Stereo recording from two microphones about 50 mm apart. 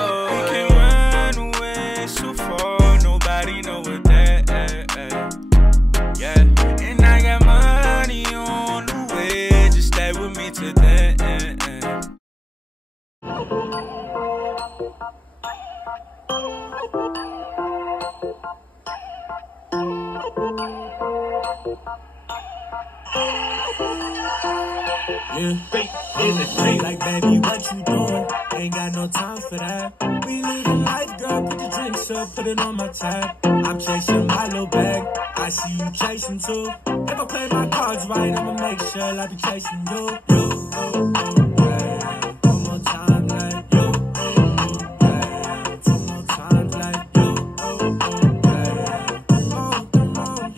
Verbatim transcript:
We can run away so far, nobody know what that, eh, eh. Yeah. And I got money on the way, just stay with me today, eh, eh. Yeah, fake in the day. Like, baby, what you doing? Ain't got no time for that. We living life, girl, put the drinks up, put it on my tab. I'm chasing my little bag, I see you chasing too. If I play my cards right, I'ma make sure I be chasing you. You, oh, oh, yeah. One more time like you, oh, oh, yeah. Two more times like you, oh, oh, yeah. Come on, come on.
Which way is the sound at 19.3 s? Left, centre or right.
Left.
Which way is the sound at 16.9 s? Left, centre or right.
Left.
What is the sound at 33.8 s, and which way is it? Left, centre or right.
Music, left.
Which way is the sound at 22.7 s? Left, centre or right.
Left.